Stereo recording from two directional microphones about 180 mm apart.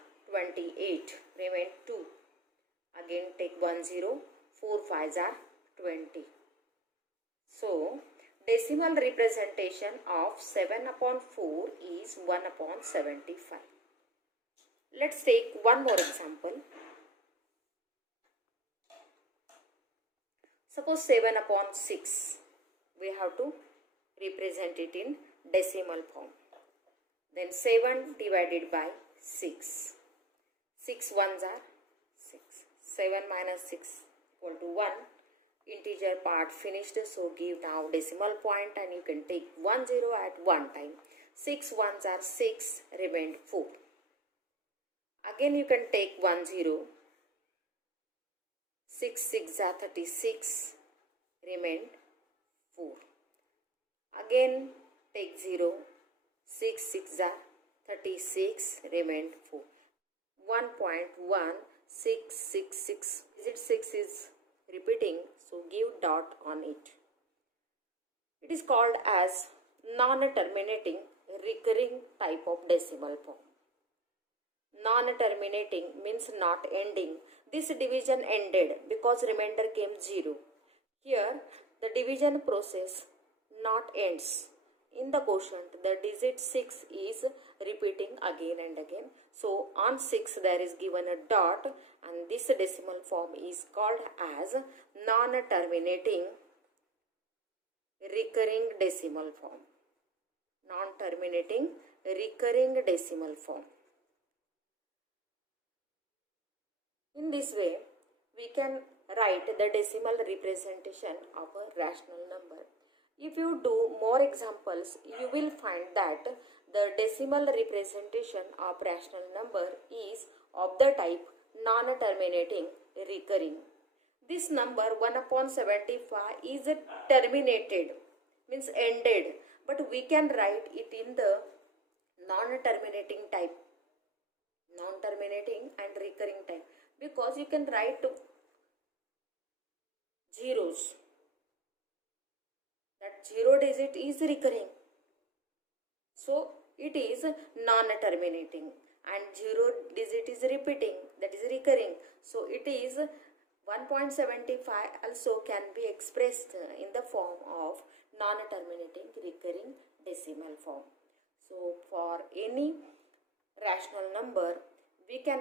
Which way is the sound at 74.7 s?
35° right (ahead or behind).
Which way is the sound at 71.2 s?
35° right (ahead or behind).